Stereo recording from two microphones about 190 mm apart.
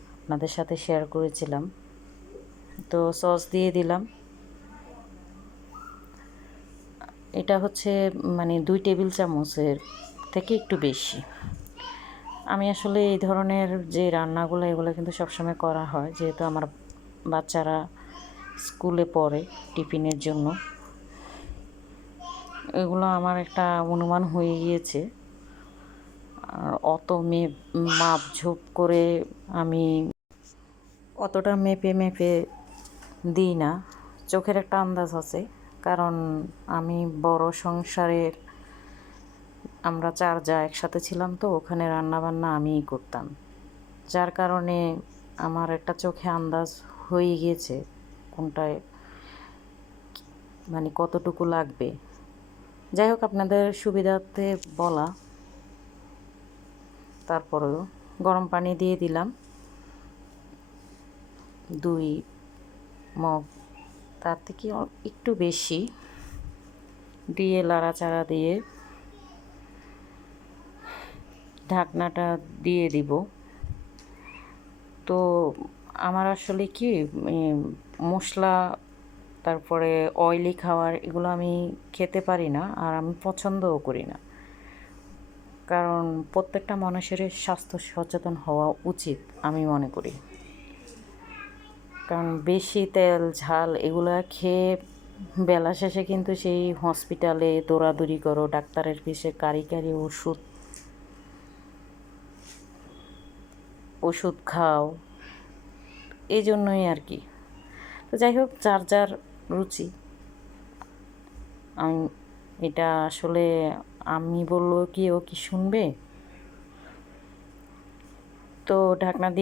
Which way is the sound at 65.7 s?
25° left (ahead or behind).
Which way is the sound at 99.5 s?
25° left (ahead or behind).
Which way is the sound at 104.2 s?
10° right (ahead or behind).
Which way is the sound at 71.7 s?
Centre (ahead or behind).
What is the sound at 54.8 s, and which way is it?
Speech, 5° left (ahead or behind).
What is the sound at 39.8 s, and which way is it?
A woman's voice, 5° left (ahead or behind).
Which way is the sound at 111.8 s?
10° right (ahead or behind).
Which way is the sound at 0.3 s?
5° right (ahead or behind).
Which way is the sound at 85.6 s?
10° right (ahead or behind).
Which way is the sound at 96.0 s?
20° left (ahead or behind).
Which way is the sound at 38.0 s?
5° left (ahead or behind).